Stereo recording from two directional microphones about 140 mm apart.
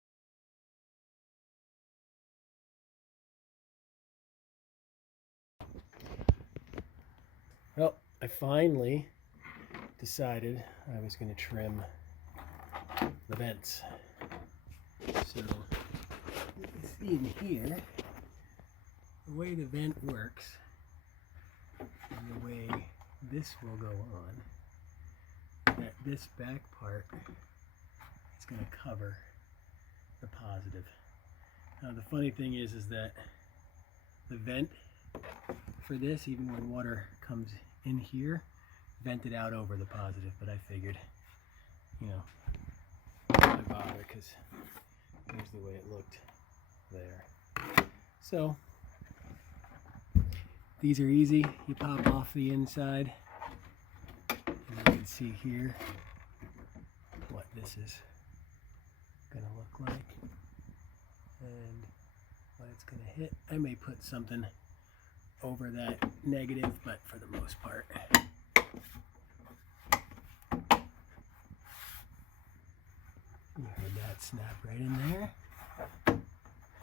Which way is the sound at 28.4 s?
30° right (ahead or behind).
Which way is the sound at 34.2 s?
35° right (ahead or behind).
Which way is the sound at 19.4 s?
30° right (ahead or behind).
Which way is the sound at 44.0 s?
5° left (ahead or behind).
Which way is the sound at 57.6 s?
15° right (ahead or behind).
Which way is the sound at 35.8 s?
30° right (ahead or behind).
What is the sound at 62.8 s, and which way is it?
Speech, 25° right (ahead or behind).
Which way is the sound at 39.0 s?
25° right (ahead or behind).